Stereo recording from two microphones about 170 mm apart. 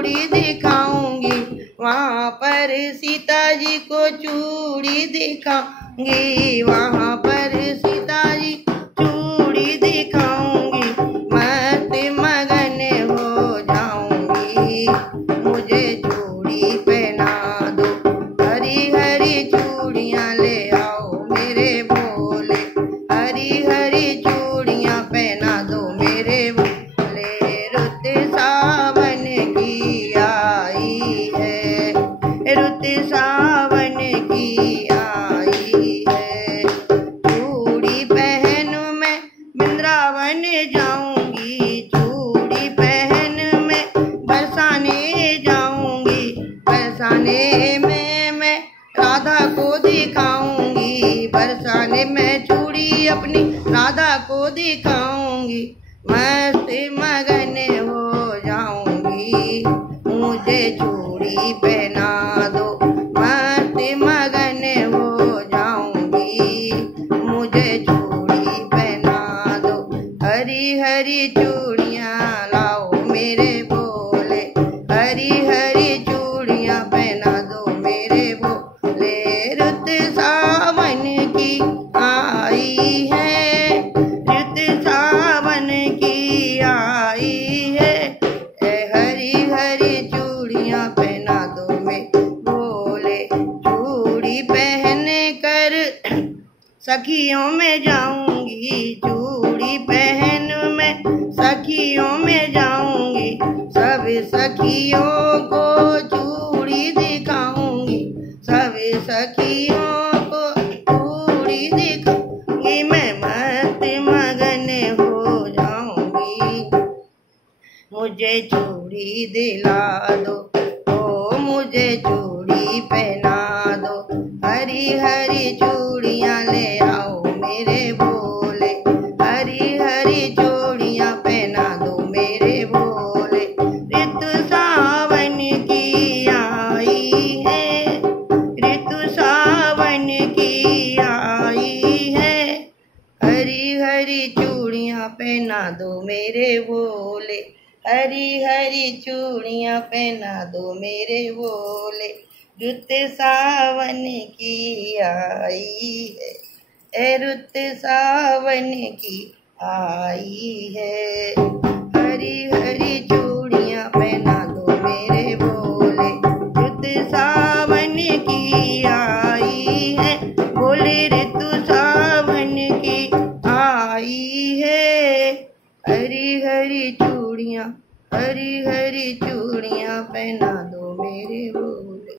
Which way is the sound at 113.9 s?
5° left (ahead or behind).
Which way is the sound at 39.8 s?
5° left (ahead or behind).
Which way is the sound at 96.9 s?
5° left (ahead or behind).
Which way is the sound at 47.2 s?
5° left (ahead or behind).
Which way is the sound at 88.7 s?
Centre (ahead or behind).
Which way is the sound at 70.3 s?
5° left (ahead or behind).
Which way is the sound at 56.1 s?
5° left (ahead or behind).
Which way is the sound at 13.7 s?
20° right (ahead or behind).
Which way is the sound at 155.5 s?
40° right (ahead or behind).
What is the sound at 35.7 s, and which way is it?
Music, 20° right (ahead or behind).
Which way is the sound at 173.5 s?
Centre (ahead or behind).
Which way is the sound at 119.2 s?
5° left (ahead or behind).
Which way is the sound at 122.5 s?
5° left (ahead or behind).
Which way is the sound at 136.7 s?
5° left (ahead or behind).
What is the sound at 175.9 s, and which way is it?
Mantra, 5° left (ahead or behind).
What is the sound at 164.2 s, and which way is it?
Music, 20° right (ahead or behind).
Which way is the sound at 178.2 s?
5° left (ahead or behind).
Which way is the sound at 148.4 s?
Centre (ahead or behind).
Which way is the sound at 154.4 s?
35° right (ahead or behind).